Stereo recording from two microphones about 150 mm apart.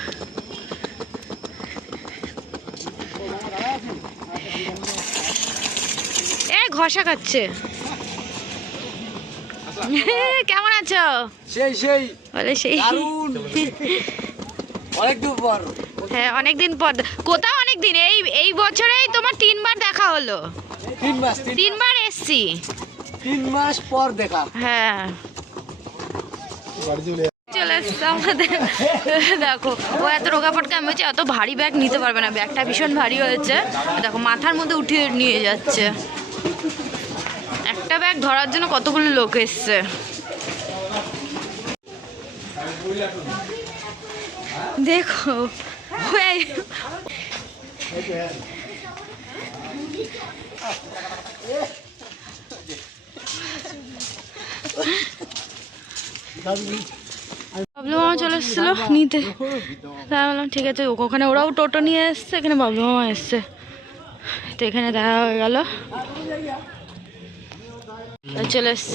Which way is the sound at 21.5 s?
5° left (ahead or behind).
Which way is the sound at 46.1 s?
Centre (ahead or behind).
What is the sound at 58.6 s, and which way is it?
A woman's voice, 35° left (ahead or behind).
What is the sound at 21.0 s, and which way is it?
Speech, 25° left (ahead or behind).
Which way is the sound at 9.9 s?
5° left (ahead or behind).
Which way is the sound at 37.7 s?
Centre (ahead or behind).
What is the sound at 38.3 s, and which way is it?
Speech, 5° left (ahead or behind).